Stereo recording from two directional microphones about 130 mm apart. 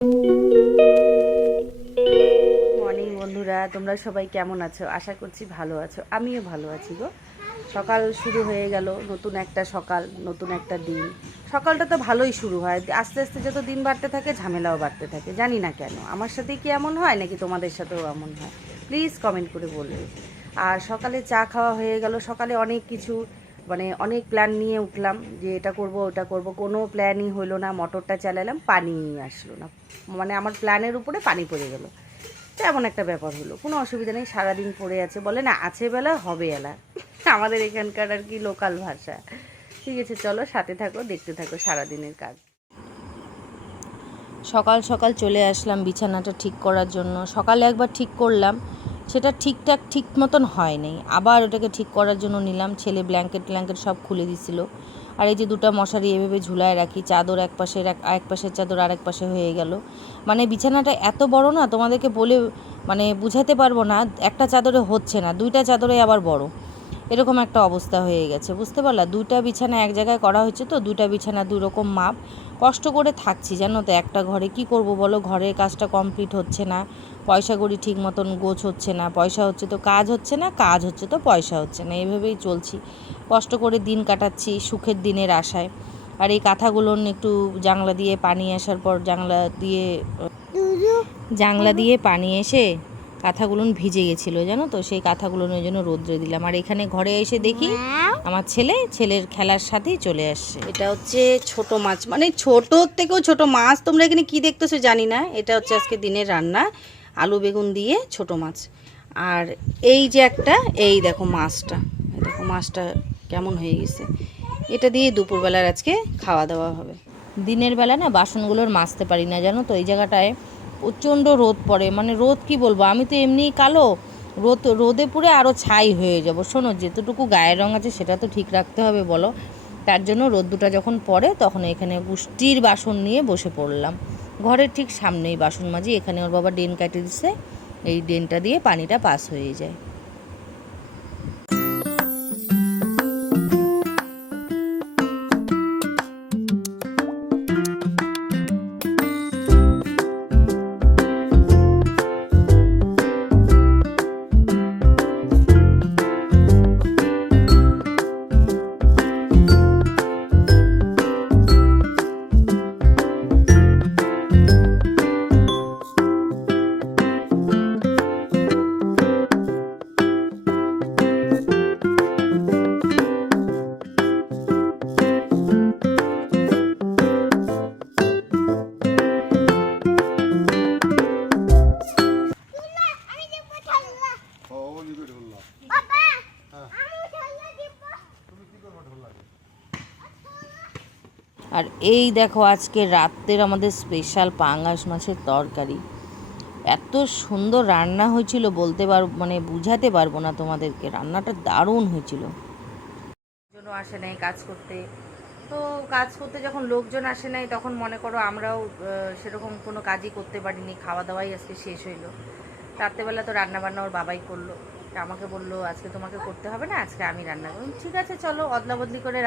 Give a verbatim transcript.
Morning বন্ধুরা, তোমরা সবাই কেমন আছো? আশা করছি ভালো আছো। আমিও ভালো আছি গো। সকাল শুরু হয়ে গেল, নতুন একটা সকাল, নতুন একটা দিন। সকালটা তো ভালোই শুরু হয়, আস্তে আস্তে যত দিন বাড়তে থাকে ঝামেলাও বাড়তে থাকে। জানি না কেন, আমার সাথেই কি এমন হয় নাকি তোমাদের সাথেও এমন হয়? প্লিজ কমেন্ট করে বলবে। আর সকালে চা খাওয়া হয়ে গেল। সকালে অনেক কিছু মানে অনেক প্ল্যান নিয়ে উঠলাম যে এটা করব ওটা করব, কোনো প্ল্যানই হলো না। মোটরটা চালালাম, পানি আসলো না, মানে আমার প্ল্যানের উপরে পানি পড়ে গেল। তো এমন একটা ব্যাপার হলো। কোনো অসুবিধা নেই, সারাদিন পড়ে আছে, বলে না আছে বেলা হবে এলা, আমাদের এখানকার আর কি লোকাল ভাষা। ঠিক আছে, চলো সাথে থাকো, দেখতে থাকো সারাদিনের কাজ। সকাল সকাল চলে আসলাম বিছানাটা ঠিক করার জন্য। সকালে একবার ঠিক করলাম, সেটা ঠিকঠাক ঠিক মতন হয় নাই, আবার ওটাকে ঠিক করার জন্য নিলাম। ছেলে ব্ল্যাঙ্কেট ট্ল্যাঙ্কেট সব খুলে দিছিল। আর এই যে দুটো মশারি এভাবে ঝুলায় রাখি, চাদর এক পাশের এক পাশের চাদর আর এক পাশে হয়ে গেল। মানে বিছানাটা এত বড় না, তোমাদেরকে বলে মানে বুঝাতে পারবো না। একটা চাদরে হচ্ছে না, দুইটা চাদরে আবার বড়, এরকম একটা অবস্থা হয়ে গেছে, বুঝতে পারলা? দুইটা বিছানা এক জায়গায় করা হয়েছে, তো দুইটা বিছানা দুই রকম মাপ। কষ্ট করে থাকছি জানো তো একটা ঘরে। কি করব বলো, ঘরের কাজটা কমপ্লিট হচ্ছে না, পয়সা করি ঠিক মতন গোছ হচ্ছে না, পয়সা হচ্ছে তো কাজ হচ্ছে না, কাজ হচ্ছে তো পয়সা হচ্ছে না, এইভাবেই চলছি। কষ্ট করে দিন কাটাচ্ছি সুখের দিনের আশায়। আর এই কাঁথাগুলো একটু জানলা দিয়ে পানি আসার পর জানলা দিয়ে জানলা দিয়ে পানি এসে কাঁথাগুলো ভিজে গেছিলো জানো তো, সেই কাঁথাগুলো ওই জন্য রোদ্রে দিলাম। আর এখানে ঘরে এসে দেখি আমার ছেলে ছেলের খেলার সাথেই চলে আসছে। এটা হচ্ছে ছোট মাছ, মানে ছোটোর থেকেও ছোট মাছ। তোমরা এখানে কি দেখতেছো জানি না। এটা হচ্ছে আজকে দিনের রান্না, আলু বেগুন দিয়ে ছোট মাছ। আর এই যে একটা, এই দেখো মাছটা, দেখো মাছটা কেমন হয়ে গেছে। এটা দিয়ে দুপুরবেলার আজকে খাওয়া দাওয়া হবে। দিনের বেলা না বাসনগুলোর মাজতে পারি না জানো তো, এই জায়গাটায় প্রচণ্ড রোদ পড়ে। মানে রোদ কি বলবো, আমি তো এমনিই কালো, রোদ রোদে পুড়ে আরও ছাই হয়ে যাব। শোনো, যেতটুকু গায়ের রঙ আছে সেটা তো ঠিক রাখতে হবে বলো। তার জন্য রোদ্দুটা যখন পড়ে তখন এখানে পুষ্টির বাসন নিয়ে বসে পড়লাম। ঘরের ঠিক সামনেই বাসন মাজি। এখানে ওর বাবা ড্রেন কেটে দিচ্ছে, এই ড্রেনটা দিয়ে পানিটা পাস হয়ে যায়। আর এই দেখো আজকে রাতের আমাদের স্পেশাল পাঙ্গাস মাছের তরকারি। এত সুন্দর রান্না হয়েছিল বলতে পার মানে বুঝাতে পারবো না তোমাদেরকে, রান্নাটা দারুণ হয়েছিল। লোকজন আসে নাই কাজ করতে, তো কাজ করতে যখন লোকজন আসে নাই তখন মনে করো আমরাও সেরকম কোনো কাজই করতে পারিনি। খাওয়া দাওয়াই আজকে শেষ হইলো। রাত্রেবেলা তো রান্না বান্না ওর বাবাই করলো। আমাকে বললো আজকে তোমাকে করতে হবে না, আজকে আমি রান্না করি। ঠিক আছে চলো, অদলা বদলি করে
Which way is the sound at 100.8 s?
Centre (ahead or behind).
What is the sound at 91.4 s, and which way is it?
Speech, 50° left (ahead or behind).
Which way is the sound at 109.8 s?
10° right (ahead or behind).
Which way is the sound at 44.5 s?
50° left (ahead or behind).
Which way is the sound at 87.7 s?
55° left (ahead or behind).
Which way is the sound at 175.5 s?
5° right (ahead or behind).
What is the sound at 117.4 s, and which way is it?
Speech, 55° left (ahead or behind).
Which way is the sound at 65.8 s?
50° left (ahead or behind).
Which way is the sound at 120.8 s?
45° left (ahead or behind).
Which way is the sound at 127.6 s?
55° left (ahead or behind).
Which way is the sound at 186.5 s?
40° right (ahead or behind).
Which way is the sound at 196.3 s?
50° left (ahead or behind).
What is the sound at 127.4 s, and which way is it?
Speech, 70° left (ahead or behind).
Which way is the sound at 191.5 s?
55° left (ahead or behind).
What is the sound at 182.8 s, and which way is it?
Children playing, 55° left (ahead or behind).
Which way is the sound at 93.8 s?
60° left (ahead or behind).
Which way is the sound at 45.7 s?
45° left (ahead or behind).